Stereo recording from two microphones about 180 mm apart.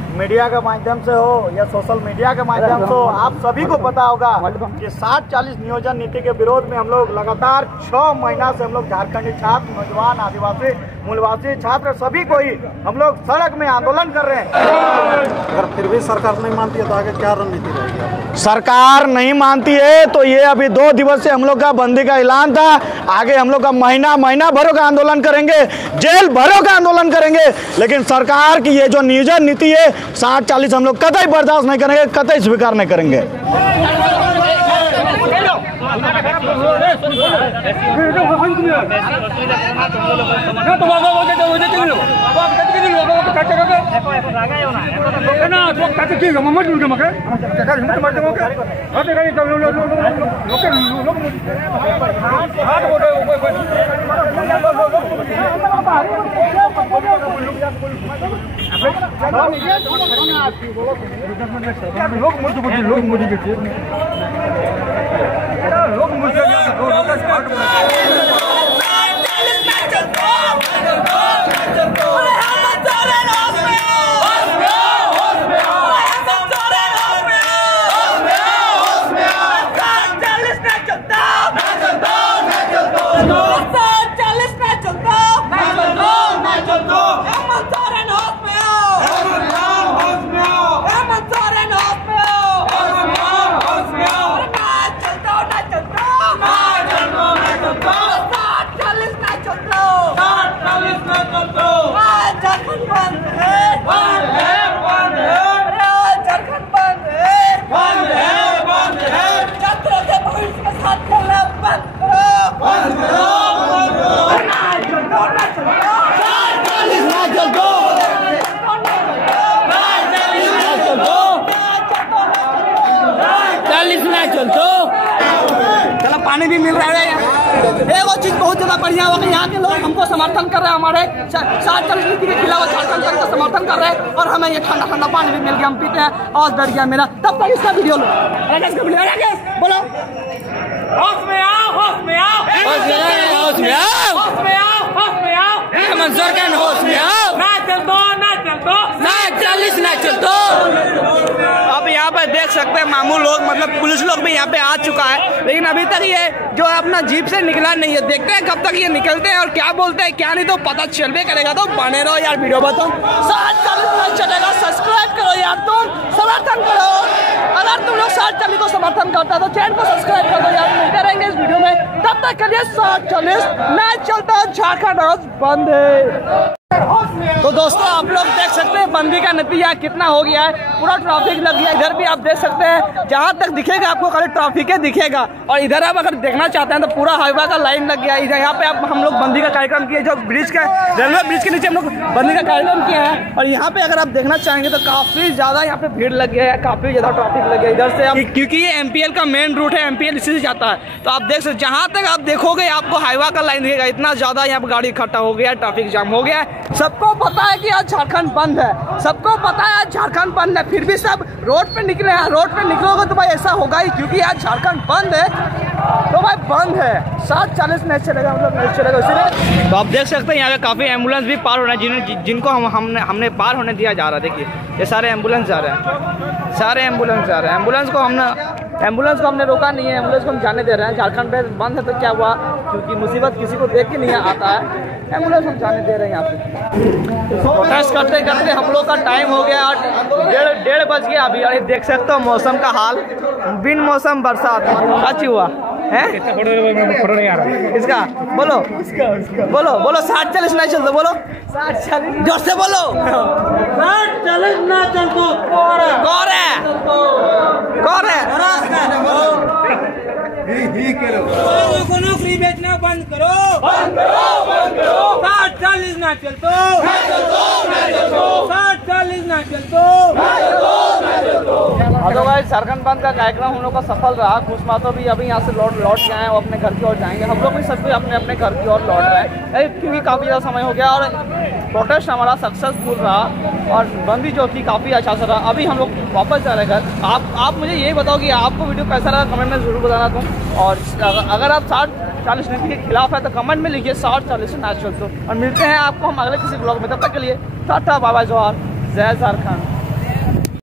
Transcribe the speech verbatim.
Media के माध्यम से हो या सोशल मीडिया के माध्यम से हो, आप सभी को पता होगा कि साठ चालीस नियोजन नीति के विरोध में हम लोग लगातार छह महीना से हम लोग झारखंडी छात्र, नौजवान, आदिवासी, मूलवासी छात्र सभी को ही हम लोग सड़क में आंदोलन कर रहे हैं। अगर फिर भी सरकार नहीं मानती है तो आगे क्या रणनीति रहेगी? सरकार नहीं मानती है तो ये अभी दो दिवस से हम लोग का बंदी का ऐलान था, आगे हम लोग का महीना महीना भरों का आंदोलन करेंगे, जेल भरों का आंदोलन करेंगे, लेकिन सरकार की ये जो नियोजन नीति है साठ चालीस हम लोग कतई बर्दाश्त नहीं करेंगे, कतई स्वीकार नहीं करेंगे। लोग मुझे लोग मुझे लोग मुझे पानी भी मिल रहा है। एक और चीज बहुत ज्यादा बढ़िया हुआ कि यहाँ के लोग हमको समर्थन कर रहे हैं, हमारे साठ चालीस नीति के खिलाफ झारखंड का समर्थन कर रहे हैं और हमें ये ठंडा ठंडा पानी भी मिल गया, हम पीते हैं और डर गया मेरा। तब तक इसका वीडियो लो, बोलो होश में आओ, होश में आओ, होश में आओ, होश में आओ, होश में आओ, हेमंत सोरेन होश में आओ। ना चल दो, ना चल दो, ना चालीस ना चल दो। अब यहाँ पे देख सकते हैं मामू लोग, मतलब पुलिस लोग भी यहाँ पे आ चुका है, लेकिन अभी तक ये जो अपना जीप से निकला नहीं है। देखते हैं कब तक ये निकलते हैं और क्या बोलते हैं क्या नहीं तो पता चल भी करेगा तो बने रहो यार वीडियो पर, तो साथ चलेगा, सब्सक्राइब करो यार, तुम समर्थन करो। अगर तुम लोग साथ चली को समर्थन करता है तो चैनल को सब्सक्राइब कर दो यार। मिलते रहेंगे इस वीडियो में, तब तक के लिए साथ चालीस मैच चलता है, झारखंड बंद है। तो दोस्तों आप लोग देख सकते हैं बंदी का नतीजा कितना हो गया है, पूरा ट्रैफिक लग गया है। इधर भी आप देख सकते हैं, जहां तक दिखेगा आपको खाली ट्रैफिक ही दिखेगा। और इधर आप अगर देखना चाहते हैं तो पूरा हाईवे का लाइन लग गया है। इधर यहाँ पे आप हम लोग बंदी का कार्यक्रम किए, जो ब्रिज का रेलवे ब्रिज के नीचे हम लोग बंदी का कार्यक्रम किया है। और यहाँ पे अगर आप देखना चाहेंगे तो काफी ज्यादा यहाँ पे भीड़ लग गया है, काफी ज्यादा ट्रैफिक लग गया इधर से, क्योंकि ये एम पी एल का मेन रूट है, एम पी एल इसी से जाता है। तो आप देख सकते जहाँ तक आप देखोगे आपको हाईवे का लाइन दिखेगा, इतना ज्यादा यहाँ पे गाड़ी इकट्ठा हो गया है, ट्रैफिक जाम हो गया है। सबको पता है कि आज झारखंड बंद है, सबको पता है आज झारखंड बंद है, फिर भी सब रोड पे निकले हैं। रोड पे निकलोगे तो भाई ऐसा होगा ही, क्योंकि आज झारखंड बंद है, तो भाई बंद है। सात चालीस नहीं चलेगा, मतलब नहीं चलेगा इसीलिए। तो आप देख सकते हैं यहाँ पे काफी एम्बुलेंस भी पार हो रहे हैं, जिन्हें जिनको हम हमने हमने पार होने दिया जा रहा है। देखिए ये सारे एम्बुलेंस जा रहे हैं, सारे एम्बुलेंस जा रहे हैं। एम्बुलेंस को हमने एम्बुलेंस को हमने रोका नहीं है, एम्बुलेंस को हम जाने दे रहे हैं। झारखंड में बंद है तो क्या हुआ, क्योंकि मुसीबत किसी को देख के नहीं आता है, एम्बुलेंस हम जाने दे रहे हैं। यहाँ पे प्रोटेस्ट करते करते हम लोग का टाइम हो गया, डेढ़ डेढ़ बज गया अभी। अरे देख सकते हो मौसम का हाल, बिन मौसम बरसात अच्छी हुआ है। फोटो नहीं आ रहा इसका, बोलो उसका, उसका। बोलो बोलो साठ चालीस नहीं चलते, बोलो साठ चालीस जोर से बोलो, साठ चालीस ना चलते, कौन है कौन है फ्री बेचना बंद करो, बंद करो, बंद करो। साठ चालीस ना चलतो, साठ चालीस ना चलतो। अदरवाइज झारखंड बंद का कार्यक्रम हम लोग का सफल रहा। कुछ मातो भी अभी यहाँ से लौट लौट के आए, वो अपने घर की ओर जाएंगे। हम लोग भी सभी अपने अपने घर की ओर लौट रहे हैं, क्योंकि काफ़ी ज़्यादा समय हो गया और प्रोटेस्ट हमारा सक्सेसफुल रहा और बंदी जो थी काफ़ी अच्छा सा रहा। अभी हम लोग वापस जा रहे हैं घर। आप आप मुझे यही बताओ कि आपको वीडियो कैसा लगा, कमेंट में ज़रूर बताना तुम। और अगर आप साठ चालीस नीति के खिलाफ है तो कमेंट में लिखिए साठ चालीस से मैच चलते। और मिलते हैं आपको हम अगले किसी ब्लॉग में, तब तक के लिए टाटा बाय बाय, जोहार, जय झारखंड।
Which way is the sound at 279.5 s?
Centre (ahead or behind).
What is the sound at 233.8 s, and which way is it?
Speech, 5° right (ahead or behind).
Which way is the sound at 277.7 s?
Centre (ahead or behind).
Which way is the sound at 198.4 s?
10° left (ahead or behind).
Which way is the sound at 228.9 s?
5° right (ahead or behind).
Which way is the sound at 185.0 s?
Centre (ahead or behind).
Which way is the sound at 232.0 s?
Centre (ahead or behind).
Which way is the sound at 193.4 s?
25° right (ahead or behind).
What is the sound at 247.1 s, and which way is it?
Speech, 35° right (ahead or behind).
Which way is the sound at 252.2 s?
10° right (ahead or behind).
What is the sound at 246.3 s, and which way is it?
A man's voice, 60° right (ahead or behind).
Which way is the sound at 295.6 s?
5° right (ahead or behind).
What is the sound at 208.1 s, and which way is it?
A man's voice, 5° right (ahead or behind).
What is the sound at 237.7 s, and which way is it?
Speech, centre (ahead or behind).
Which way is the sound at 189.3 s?
10° left (ahead or behind).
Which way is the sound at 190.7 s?
10° right (ahead or behind).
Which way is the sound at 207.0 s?
Centre (ahead or behind).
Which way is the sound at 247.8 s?
5° right (ahead or behind).